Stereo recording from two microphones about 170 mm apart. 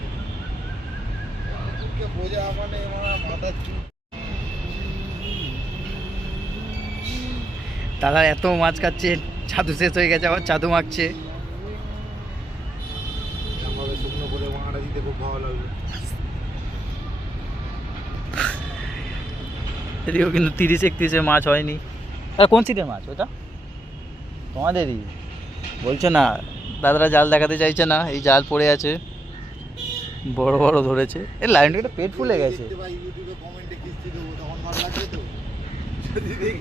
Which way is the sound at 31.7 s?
20° right (ahead or behind).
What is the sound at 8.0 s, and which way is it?
Speech, centre (ahead or behind).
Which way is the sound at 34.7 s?
10° left (ahead or behind).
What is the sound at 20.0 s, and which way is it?
A man's voice, 5° left (ahead or behind).